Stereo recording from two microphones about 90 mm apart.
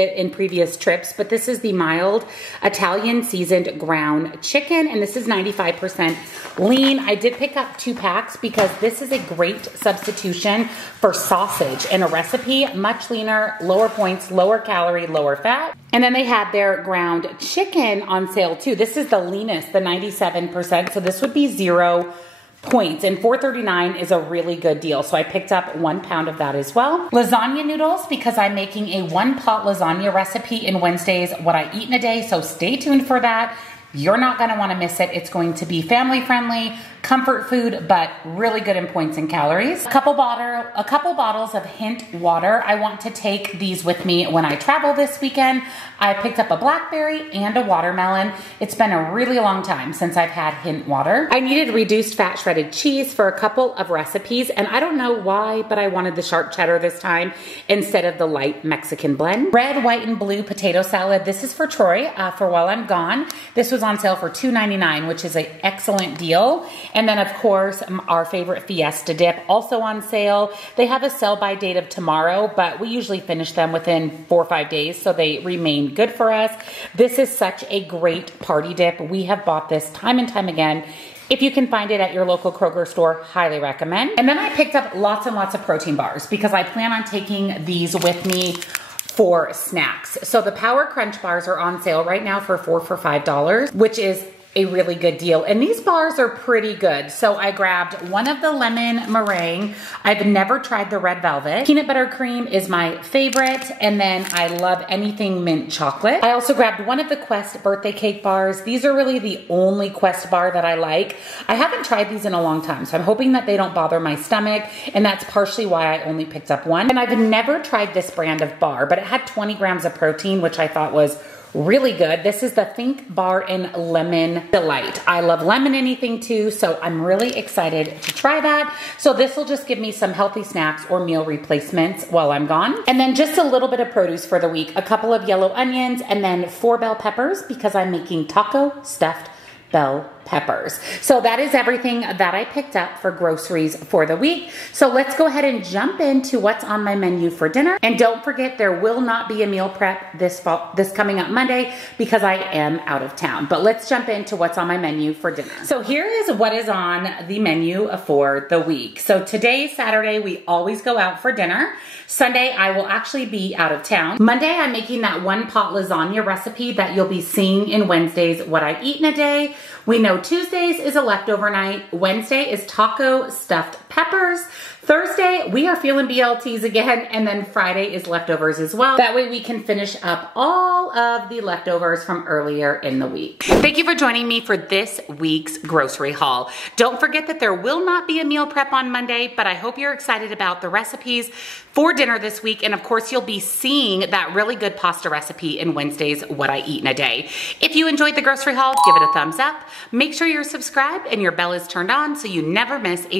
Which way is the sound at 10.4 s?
15° right (ahead or behind).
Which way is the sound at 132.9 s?
5° right (ahead or behind).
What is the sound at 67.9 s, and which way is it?
Speech, 5° right (ahead or behind).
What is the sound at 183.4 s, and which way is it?
A woman's voice, 5° left (ahead or behind).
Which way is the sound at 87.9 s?
10° right (ahead or behind).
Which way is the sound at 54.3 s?
5° right (ahead or behind).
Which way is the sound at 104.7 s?
5° right (ahead or behind).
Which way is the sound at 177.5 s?
5° right (ahead or behind).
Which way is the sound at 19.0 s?
10° right (ahead or behind).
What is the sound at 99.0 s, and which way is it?
A woman's voice, 15° right (ahead or behind).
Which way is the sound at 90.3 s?
Centre (ahead or behind).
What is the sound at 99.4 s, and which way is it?
A woman's voice, 5° right (ahead or behind).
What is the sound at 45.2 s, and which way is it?
A woman's voice, 5° right (ahead or behind).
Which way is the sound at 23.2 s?
10° right (ahead or behind).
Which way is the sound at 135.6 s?
Centre (ahead or behind).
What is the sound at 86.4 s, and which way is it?
A woman's voice, 25° right (ahead or behind).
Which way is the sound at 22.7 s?
5° left (ahead or behind).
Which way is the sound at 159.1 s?
10° right (ahead or behind).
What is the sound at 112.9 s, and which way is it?
A woman's voice, centre (ahead or behind).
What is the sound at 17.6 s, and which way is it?
A woman's voice, 30° right (ahead or behind).